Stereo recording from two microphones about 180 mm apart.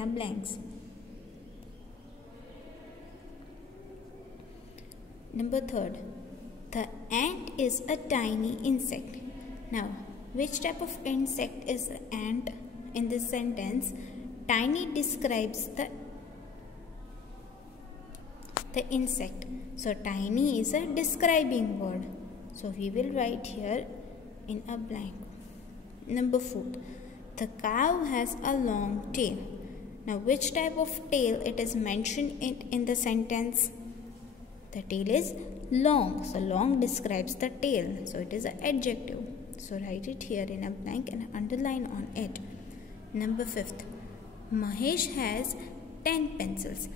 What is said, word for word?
blanks. Number third, the ant is a tiny insect. Now, which type of insect is the ant in this sentence? Tiny describes the the insect. So tiny is a describing word. So we will write here in a blank. Number four, the cow has a long tail. Now which type of tail it is mentioned in, in the sentence? The tail is long. So long describes the tail. So it is an adjective. So write it here in a blank and underline on it. Number fifth, Mahesh has ten pencils.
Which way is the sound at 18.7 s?
45° left (ahead or behind).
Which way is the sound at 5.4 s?
40° left (ahead or behind).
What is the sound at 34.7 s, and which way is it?
A woman's voice, 45° left (ahead or behind).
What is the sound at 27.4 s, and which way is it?
A woman's voice, 45° left (ahead or behind).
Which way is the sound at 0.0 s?
30° left (ahead or behind).